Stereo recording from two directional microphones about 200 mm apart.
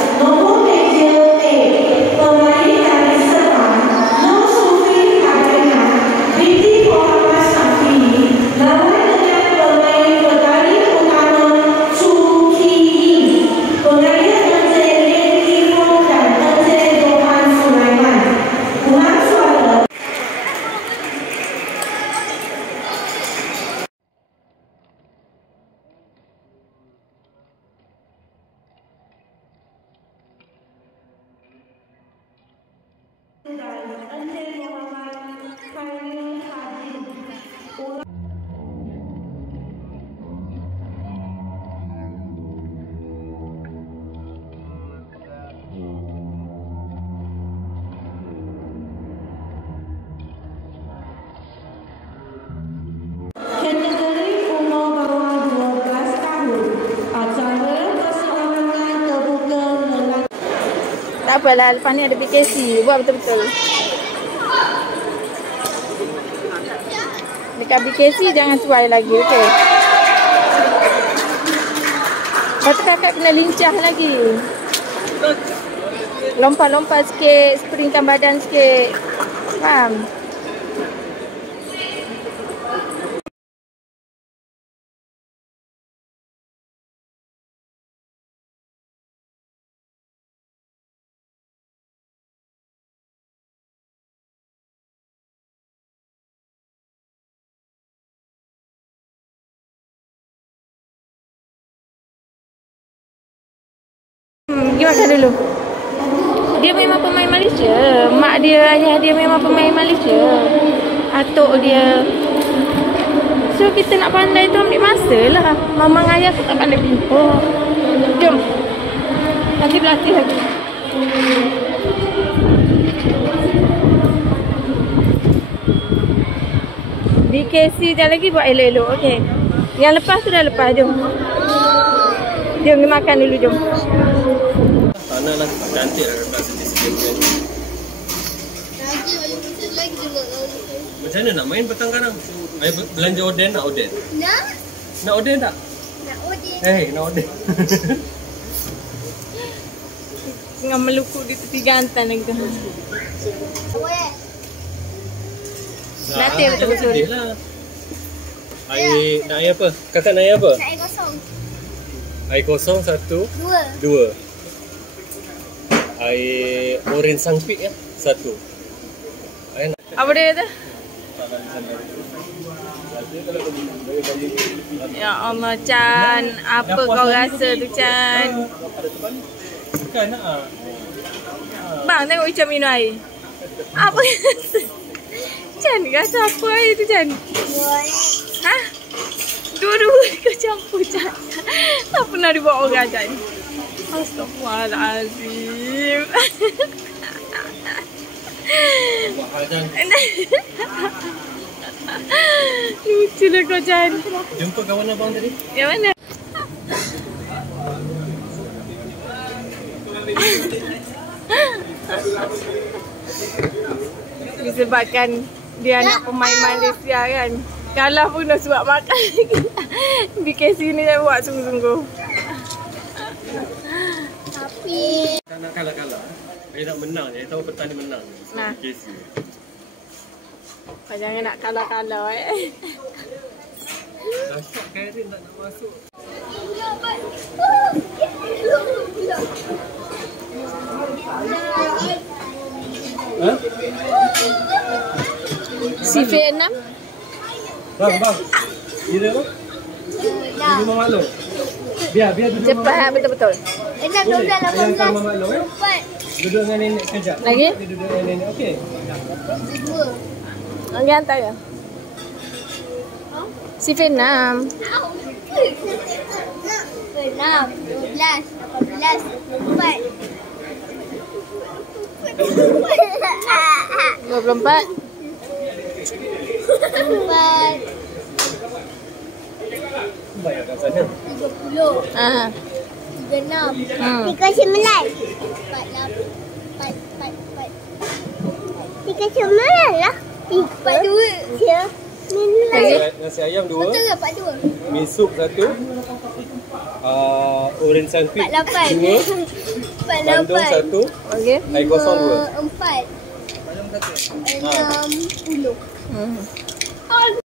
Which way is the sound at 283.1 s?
15° left (ahead or behind).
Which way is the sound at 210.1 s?
10° right (ahead or behind).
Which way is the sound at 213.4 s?
35° left (ahead or behind).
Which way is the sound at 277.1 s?
20° left (ahead or behind).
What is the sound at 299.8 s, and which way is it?
Speech, 5° left (ahead or behind).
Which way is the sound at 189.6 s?
5° left (ahead or behind).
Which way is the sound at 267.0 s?
20° left (ahead or behind).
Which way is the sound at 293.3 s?
15° left (ahead or behind).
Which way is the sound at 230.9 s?
20° left (ahead or behind).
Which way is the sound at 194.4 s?
5° left (ahead or behind).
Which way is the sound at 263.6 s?
15° right (ahead or behind).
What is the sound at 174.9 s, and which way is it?
Speech, 5° left (ahead or behind).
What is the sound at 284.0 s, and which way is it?
Speech, 5° left (ahead or behind).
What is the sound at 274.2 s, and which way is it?
A woman's voice, 15° right (ahead or behind).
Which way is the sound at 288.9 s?
5° left (ahead or behind).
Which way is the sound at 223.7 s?
15° left (ahead or behind).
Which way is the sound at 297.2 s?
35° left (ahead or behind).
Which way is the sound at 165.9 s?
40° right (ahead or behind).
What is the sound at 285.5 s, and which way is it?
Speech, 20° left (ahead or behind).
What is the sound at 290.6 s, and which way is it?
Speech, 15° left (ahead or behind).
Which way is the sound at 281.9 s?
20° right (ahead or behind).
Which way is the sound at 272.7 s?
10° right (ahead or behind).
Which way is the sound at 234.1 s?
15° left (ahead or behind).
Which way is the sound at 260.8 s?
15° right (ahead or behind).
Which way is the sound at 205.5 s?
5° left (ahead or behind).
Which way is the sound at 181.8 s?
10° left (ahead or behind).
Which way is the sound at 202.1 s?
5° left (ahead or behind).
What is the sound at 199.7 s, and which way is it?
Speech, 10° left (ahead or behind).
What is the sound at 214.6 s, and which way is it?
Speech, 5° right (ahead or behind).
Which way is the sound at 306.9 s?
15° left (ahead or behind).